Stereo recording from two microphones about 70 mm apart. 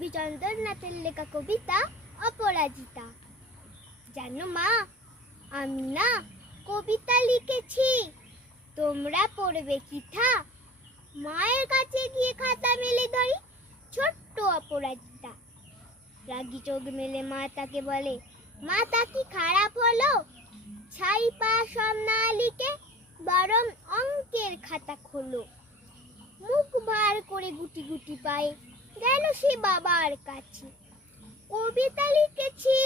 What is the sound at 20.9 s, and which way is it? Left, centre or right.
Child singing, centre.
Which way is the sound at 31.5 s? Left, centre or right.
Right.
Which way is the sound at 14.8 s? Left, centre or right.
Centre.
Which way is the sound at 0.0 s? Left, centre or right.
Centre.